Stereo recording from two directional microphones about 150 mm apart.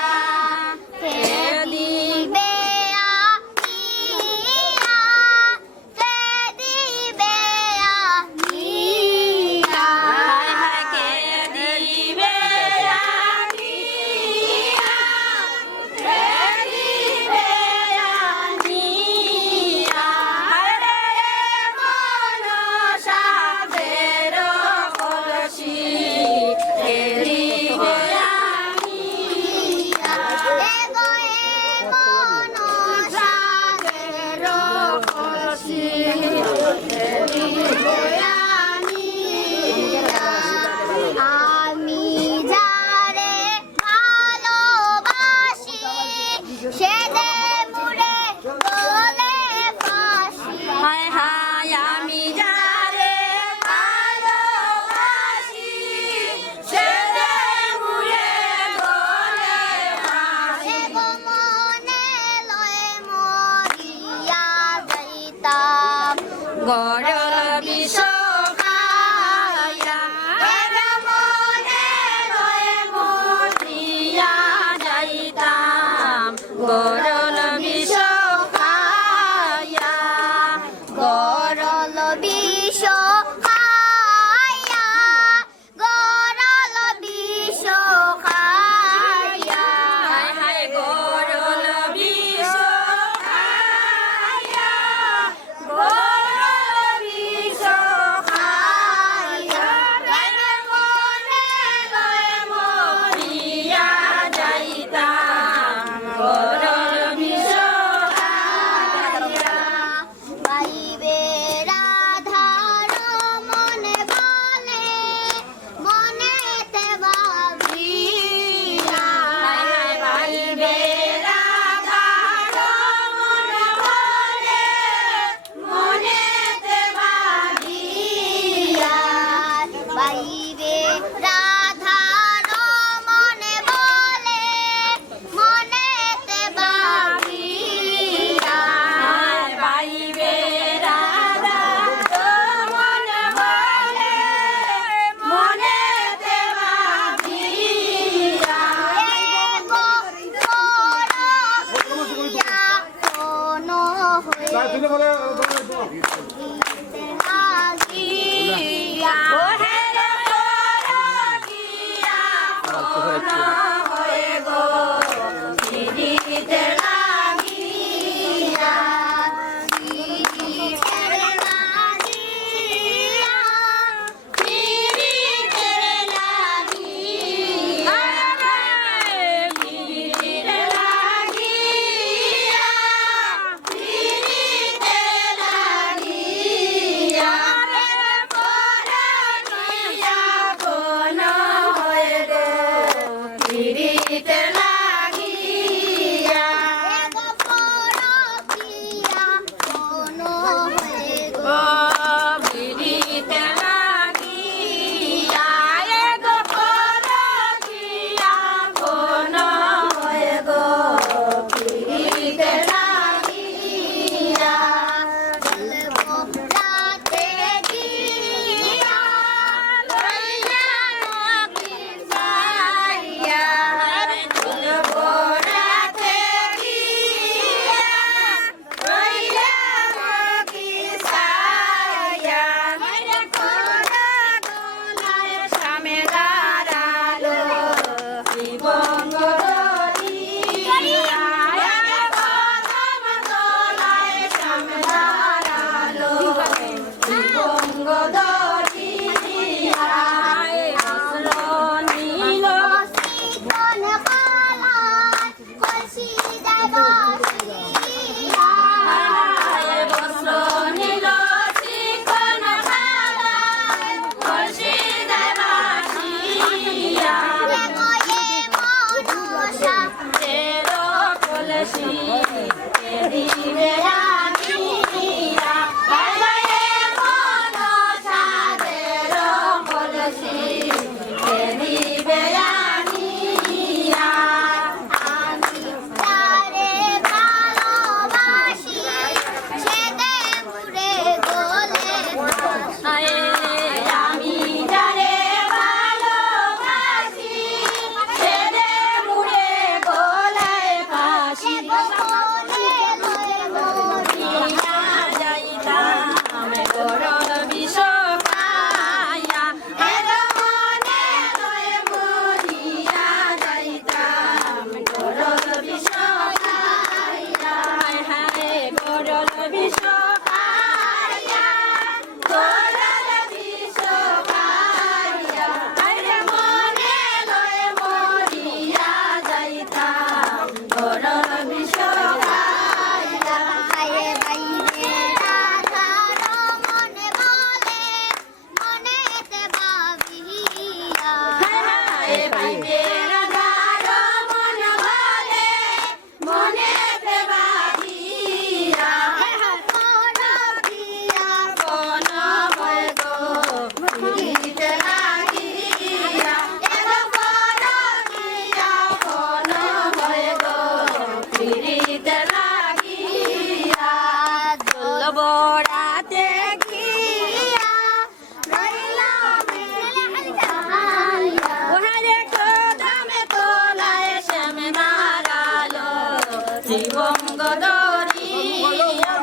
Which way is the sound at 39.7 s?
25° left (ahead or behind).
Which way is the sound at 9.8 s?
5° right (ahead or behind).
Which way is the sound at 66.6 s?
25° left (ahead or behind).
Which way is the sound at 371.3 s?
30° right (ahead or behind).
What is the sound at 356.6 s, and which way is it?
Child singing, 10° left (ahead or behind).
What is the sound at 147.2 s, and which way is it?
Child singing, 10° left (ahead or behind).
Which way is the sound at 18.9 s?
10° left (ahead or behind).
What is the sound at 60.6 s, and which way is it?
Child singing, 30° left (ahead or behind).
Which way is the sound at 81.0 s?
15° left (ahead or behind).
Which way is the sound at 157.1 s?
10° left (ahead or behind).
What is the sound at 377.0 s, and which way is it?
Hands, 5° left (ahead or behind).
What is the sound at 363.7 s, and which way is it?
Female singing, 5° left (ahead or behind).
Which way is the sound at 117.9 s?
20° left (ahead or behind).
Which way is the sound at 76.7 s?
5° left (ahead or behind).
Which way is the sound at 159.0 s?
Centre (ahead or behind).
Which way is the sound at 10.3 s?
15° left (ahead or behind).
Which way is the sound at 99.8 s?
25° right (ahead or behind).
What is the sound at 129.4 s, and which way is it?
Child singing, centre (ahead or behind).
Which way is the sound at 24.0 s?
15° left (ahead or behind).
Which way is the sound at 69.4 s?
20° left (ahead or behind).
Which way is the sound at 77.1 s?
5° left (ahead or behind).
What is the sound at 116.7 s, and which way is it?
Child singing, 30° left (ahead or behind).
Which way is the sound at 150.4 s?
Centre (ahead or behind).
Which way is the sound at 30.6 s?
20° left (ahead or behind).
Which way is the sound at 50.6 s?
15° left (ahead or behind).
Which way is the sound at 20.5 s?
15° left (ahead or behind).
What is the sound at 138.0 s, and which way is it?
Hands, centre (ahead or behind).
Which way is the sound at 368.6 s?
35° left (ahead or behind).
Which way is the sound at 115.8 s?
30° left (ahead or behind).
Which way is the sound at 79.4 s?
10° left (ahead or behind).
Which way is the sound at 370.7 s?
5° right (ahead or behind).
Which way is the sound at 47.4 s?
5° right (ahead or behind).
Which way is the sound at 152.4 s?
10° left (ahead or behind).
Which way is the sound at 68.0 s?
20° left (ahead or behind).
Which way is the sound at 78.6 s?
5° left (ahead or behind).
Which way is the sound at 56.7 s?
Centre (ahead or behind).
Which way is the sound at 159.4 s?
15° left (ahead or behind).